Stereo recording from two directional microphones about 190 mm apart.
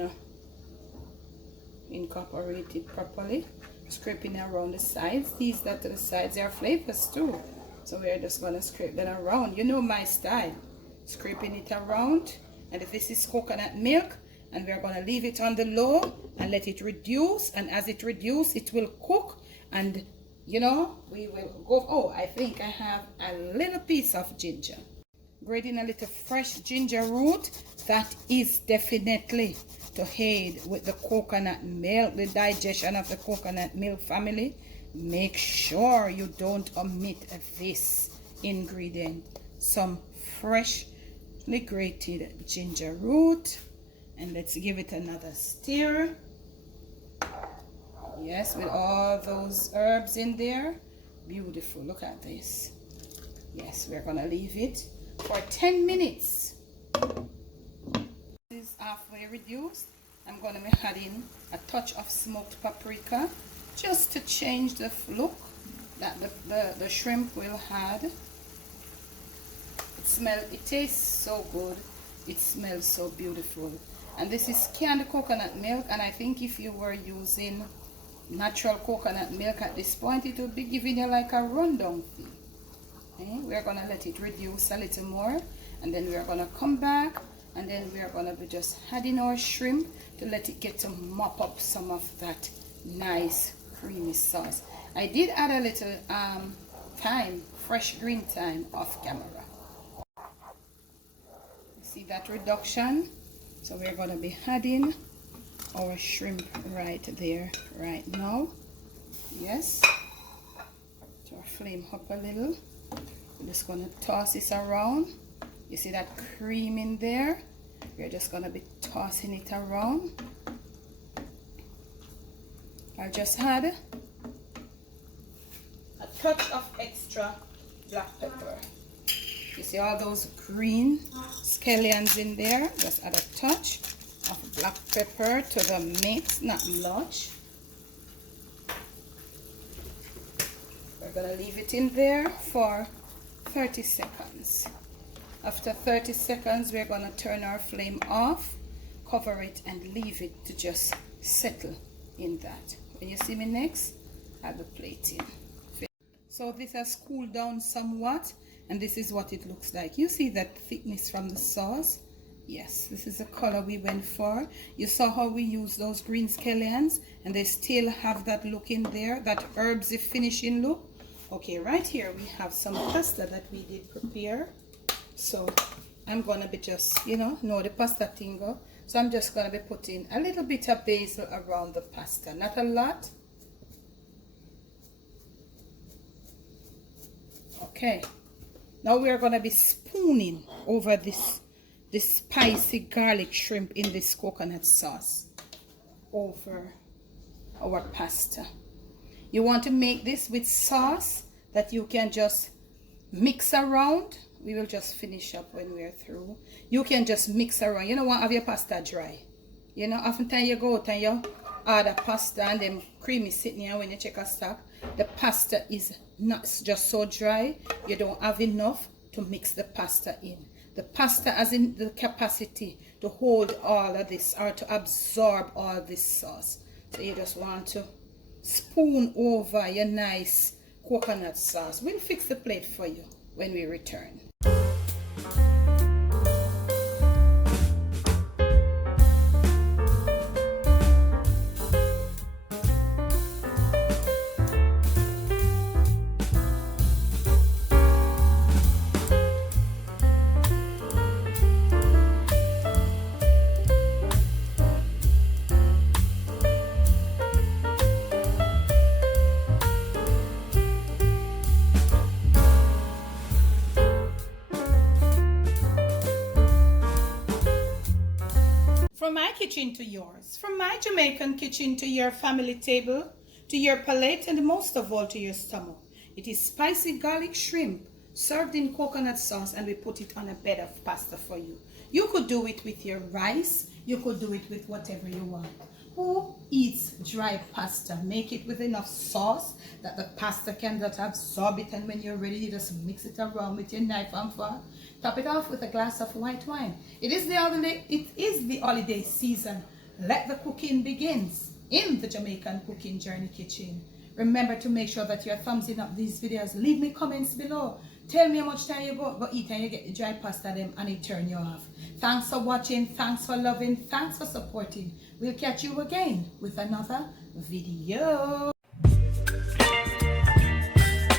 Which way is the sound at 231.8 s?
55° right (ahead or behind).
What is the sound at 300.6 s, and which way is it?
Speech, 5° right (ahead or behind).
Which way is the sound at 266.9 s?
Centre (ahead or behind).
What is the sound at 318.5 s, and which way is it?
Music, centre (ahead or behind).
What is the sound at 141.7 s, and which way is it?
A woman's voice, 55° right (ahead or behind).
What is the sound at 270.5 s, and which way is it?
A woman's voice, 15° right (ahead or behind).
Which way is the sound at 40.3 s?
55° right (ahead or behind).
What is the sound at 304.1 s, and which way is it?
A woman's voice, centre (ahead or behind).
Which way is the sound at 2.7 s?
50° right (ahead or behind).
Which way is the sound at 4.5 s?
45° right (ahead or behind).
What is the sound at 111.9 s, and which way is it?
Cutlery, 45° right (ahead or behind).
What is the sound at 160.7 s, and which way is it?
A woman's voice, 55° right (ahead or behind).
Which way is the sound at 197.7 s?
60° right (ahead or behind).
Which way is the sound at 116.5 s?
55° right (ahead or behind).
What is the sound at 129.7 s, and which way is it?
Cutlery, 60° right (ahead or behind).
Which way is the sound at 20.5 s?
60° right (ahead or behind).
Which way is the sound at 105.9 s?
55° right (ahead or behind).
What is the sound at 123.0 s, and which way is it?
Speech, 50° right (ahead or behind).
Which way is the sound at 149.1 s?
55° right (ahead or behind).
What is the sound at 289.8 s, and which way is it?
Speech, centre (ahead or behind).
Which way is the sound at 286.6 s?
5° right (ahead or behind).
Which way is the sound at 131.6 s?
50° right (ahead or behind).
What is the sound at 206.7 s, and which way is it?
Speech, 55° right (ahead or behind).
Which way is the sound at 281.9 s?
60° right (ahead or behind).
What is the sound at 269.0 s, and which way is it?
Music, 35° right (ahead or behind).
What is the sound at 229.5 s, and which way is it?
A woman's voice, 55° right (ahead or behind).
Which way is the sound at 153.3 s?
55° right (ahead or behind).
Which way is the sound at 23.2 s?
60° right (ahead or behind).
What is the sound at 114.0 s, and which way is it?
A woman's voice, 55° right (ahead or behind).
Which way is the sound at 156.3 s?
55° right (ahead or behind).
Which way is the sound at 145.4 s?
55° right (ahead or behind).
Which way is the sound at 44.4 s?
50° right (ahead or behind).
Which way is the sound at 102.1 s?
55° right (ahead or behind).